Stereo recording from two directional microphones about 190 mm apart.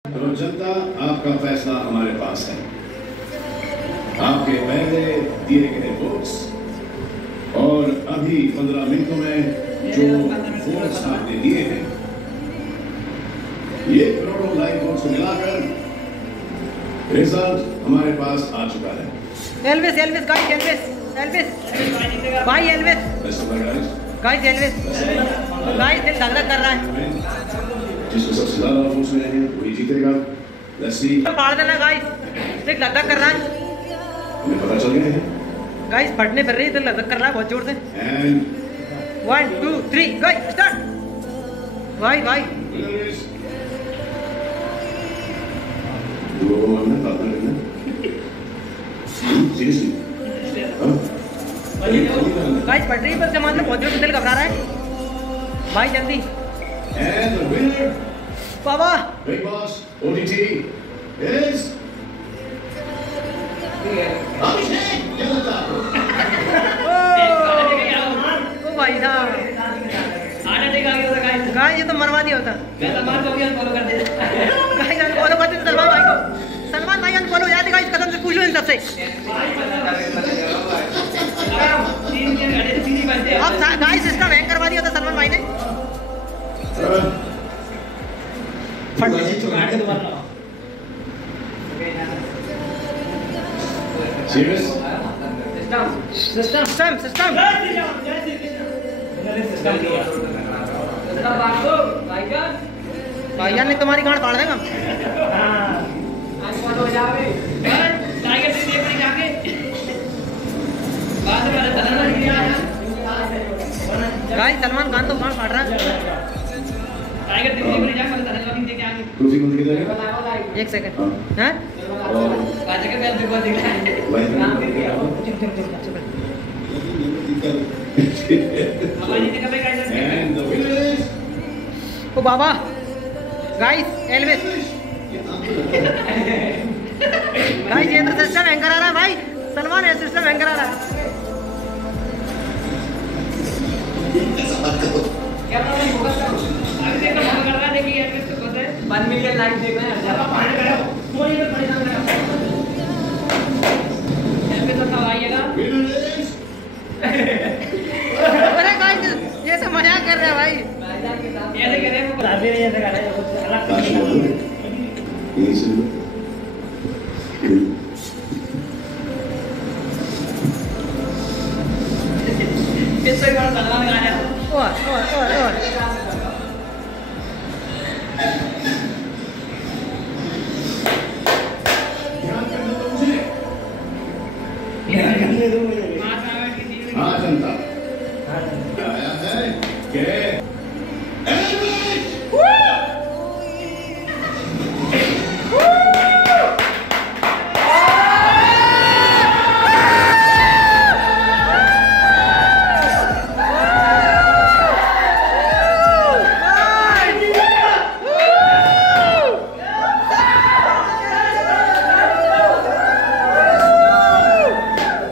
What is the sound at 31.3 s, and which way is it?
A woman's voice, 15° right (ahead or behind).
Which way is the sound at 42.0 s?
15° right (ahead or behind).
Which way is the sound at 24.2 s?
15° right (ahead or behind).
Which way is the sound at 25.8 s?
15° right (ahead or behind).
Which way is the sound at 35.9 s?
15° right (ahead or behind).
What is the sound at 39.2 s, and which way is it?
A woman's voice, 15° right (ahead or behind).